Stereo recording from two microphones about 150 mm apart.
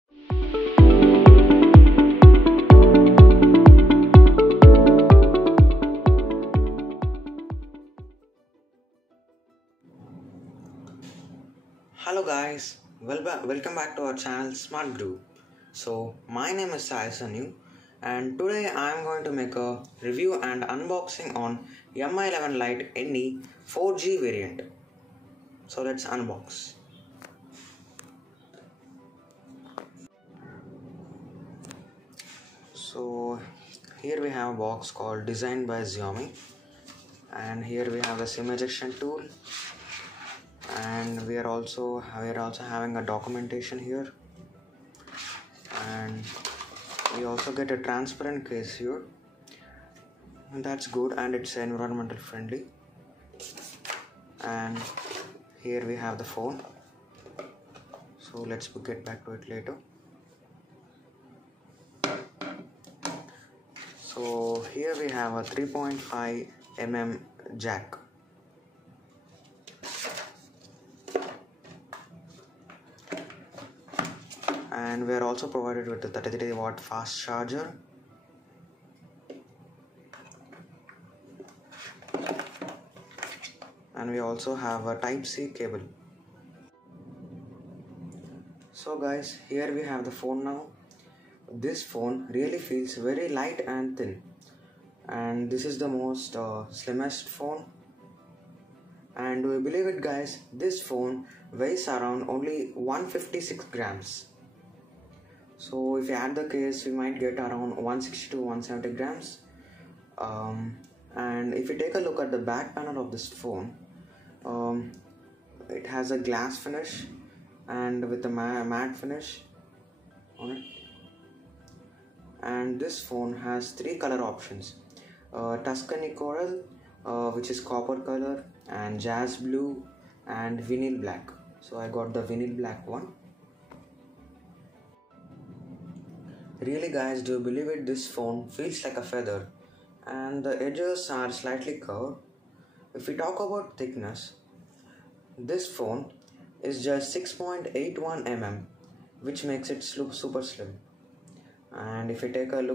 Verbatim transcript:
Hello guys, well, welcome back to our channel Smart Groove. So my name is Sai Sanu and today I am going to make a review and unboxing on M I eleven Lite N E four G variant. So let's unbox. So here we have a box called Designed by Xiaomi, and here we have the SIM ejection tool, and we are also we are also having a documentation here, and we also get a transparent case here, and that's good, and it's environmental friendly. And here we have the phone, so let's get back to it later. So here we have a three point five millimeter jack. And we are also provided with the thirty-three watt fast charger. And we also have a Type C cable. So guys, here we have the phone now. This phone really feels very light and thin. And this is the most uh, slimmest phone. And do you believe it guys, this phone weighs around only one hundred fifty-six grams. So if you add the case, we might get around one sixty to one seventy grams. Um, and if you take a look at the back panel of this phone, um, it has a glass finish and with a matte finish on it. And this phone has three color options: uh, Tuscany Coral, uh, which is copper color, and Jazz Blue, and Vinyl Black. So I got the Vinyl Black one. Really guys, do you believe it, this phone feels like a feather, and the edges are slightly curved. If we talk about thickness, this phone is just six point eight one millimeters, which makes it super slim. And if you take a look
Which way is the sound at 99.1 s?
5° right (ahead or behind).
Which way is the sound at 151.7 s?
5° right (ahead or behind).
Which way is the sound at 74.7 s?
Centre (ahead or behind).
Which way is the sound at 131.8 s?
15° right (ahead or behind).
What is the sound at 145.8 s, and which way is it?
Speech, 10° left (ahead or behind).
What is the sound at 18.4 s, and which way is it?
Speech, centre (ahead or behind).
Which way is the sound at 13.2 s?
5° right (ahead or behind).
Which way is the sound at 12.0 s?
Centre (ahead or behind).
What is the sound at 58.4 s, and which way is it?
Speech, centre (ahead or behind).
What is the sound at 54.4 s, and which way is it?
Speech, 10° right (ahead or behind).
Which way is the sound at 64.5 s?
10° right (ahead or behind).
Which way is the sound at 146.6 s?
Centre (ahead or behind).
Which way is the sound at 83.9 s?
Centre (ahead or behind).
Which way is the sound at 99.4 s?
15° right (ahead or behind).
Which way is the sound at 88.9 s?
10° right (ahead or behind).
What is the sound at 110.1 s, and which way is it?
Speech, 15° right (ahead or behind).